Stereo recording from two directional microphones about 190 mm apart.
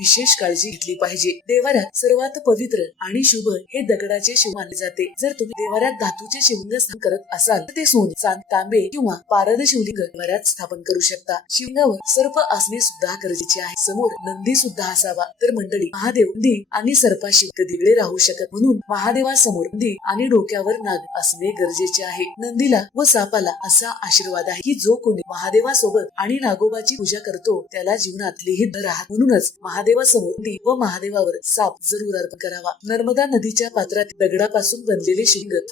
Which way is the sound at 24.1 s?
Centre (ahead or behind).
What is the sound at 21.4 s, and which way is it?
Speech, 15° left (ahead or behind).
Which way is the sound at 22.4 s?
15° left (ahead or behind).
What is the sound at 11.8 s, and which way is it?
Speech, centre (ahead or behind).